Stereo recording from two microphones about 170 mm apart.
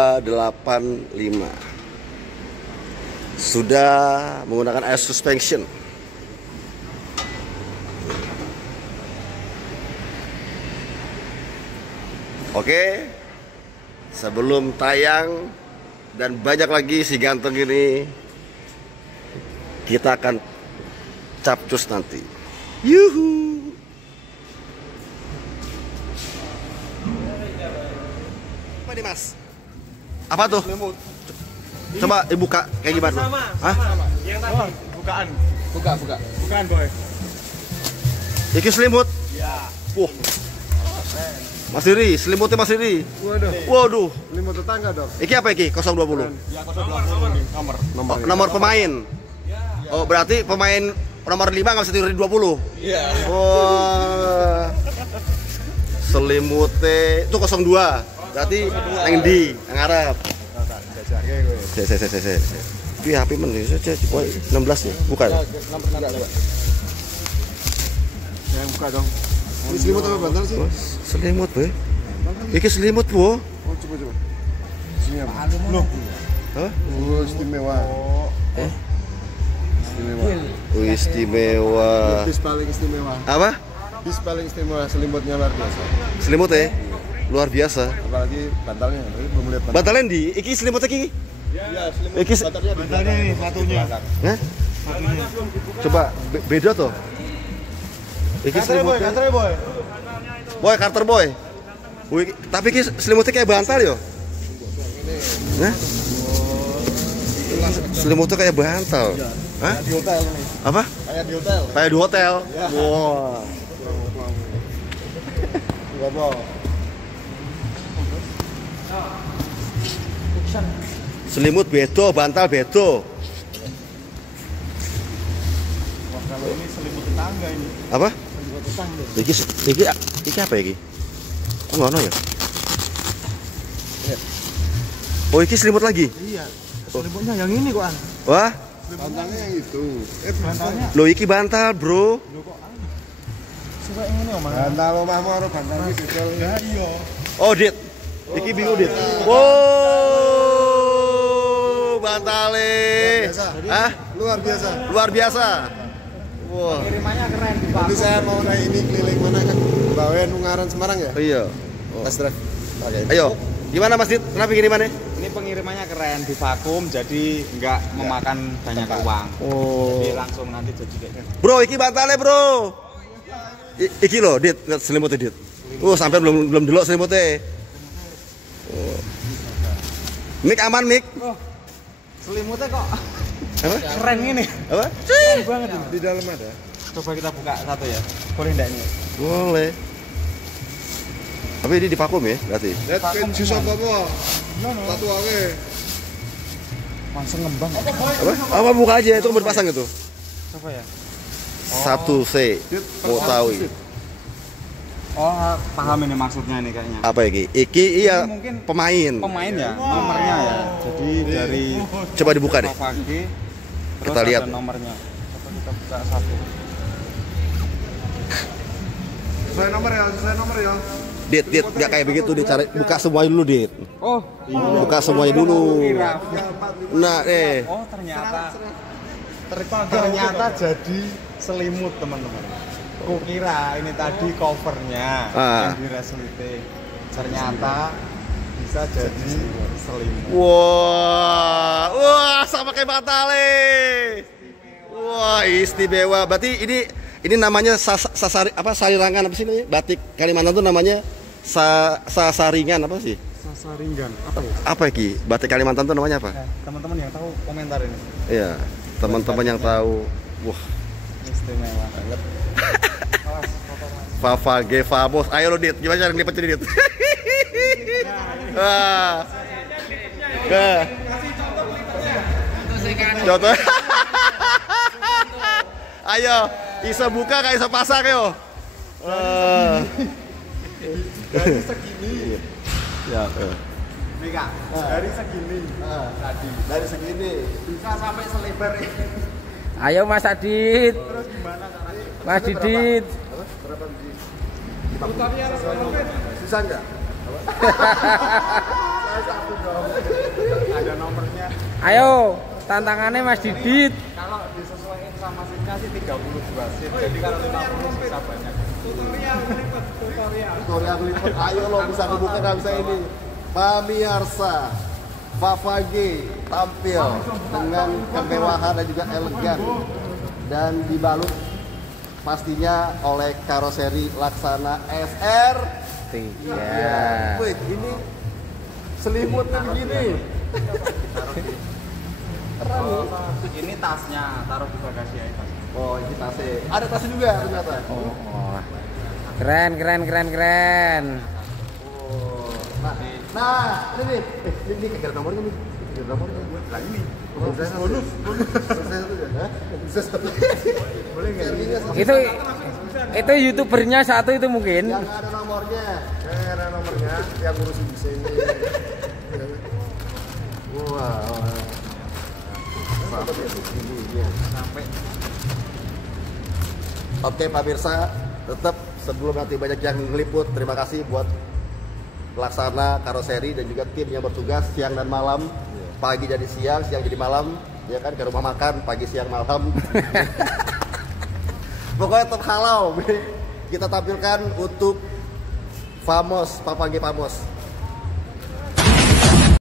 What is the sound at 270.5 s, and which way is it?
A man's voice, 5° left (ahead or behind).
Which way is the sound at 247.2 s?
25° right (ahead or behind).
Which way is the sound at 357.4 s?
5° left (ahead or behind).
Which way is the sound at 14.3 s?
5° right (ahead or behind).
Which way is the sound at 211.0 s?
20° left (ahead or behind).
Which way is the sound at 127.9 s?
5° right (ahead or behind).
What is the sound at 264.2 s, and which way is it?
A man's voice, 5° right (ahead or behind).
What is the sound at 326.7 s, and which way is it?
Sheep, 15° right (ahead or behind).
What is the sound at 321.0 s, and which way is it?
A man's voice, 15° left (ahead or behind).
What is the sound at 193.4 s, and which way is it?
Speech, 70° right (ahead or behind).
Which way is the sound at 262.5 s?
5° right (ahead or behind).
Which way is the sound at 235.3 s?
10° right (ahead or behind).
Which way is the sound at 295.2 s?
55° left (ahead or behind).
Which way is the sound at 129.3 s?
30° right (ahead or behind).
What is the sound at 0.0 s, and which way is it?
A man's voice, 25° right (ahead or behind).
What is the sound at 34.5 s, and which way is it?
Speech, 25° right (ahead or behind).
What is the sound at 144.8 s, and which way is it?
Speech, 40° right (ahead or behind).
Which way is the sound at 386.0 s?
20° left (ahead or behind).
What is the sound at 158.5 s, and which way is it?
Speech, 65° right (ahead or behind).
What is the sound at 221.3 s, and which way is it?
A man's voice, 15° left (ahead or behind).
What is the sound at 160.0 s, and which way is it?
Speech, 25° right (ahead or behind).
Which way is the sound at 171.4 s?
10° right (ahead or behind).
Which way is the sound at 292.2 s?
15° right (ahead or behind).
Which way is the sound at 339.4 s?
20° right (ahead or behind).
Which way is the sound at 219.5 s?
75° right (ahead or behind).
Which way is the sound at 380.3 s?
15° left (ahead or behind).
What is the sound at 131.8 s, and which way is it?
Speech, 20° right (ahead or behind).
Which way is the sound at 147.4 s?
Centre (ahead or behind).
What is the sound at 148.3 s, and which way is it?
Speech, 15° right (ahead or behind).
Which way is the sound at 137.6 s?
10° left (ahead or behind).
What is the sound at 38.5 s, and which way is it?
Speech, 5° right (ahead or behind).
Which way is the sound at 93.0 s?
60° right (ahead or behind).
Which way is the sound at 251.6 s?
35° right (ahead or behind).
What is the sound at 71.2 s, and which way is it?
Speech, 10° right (ahead or behind).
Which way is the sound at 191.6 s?
5° right (ahead or behind).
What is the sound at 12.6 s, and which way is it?
A man's voice, 15° right (ahead or behind).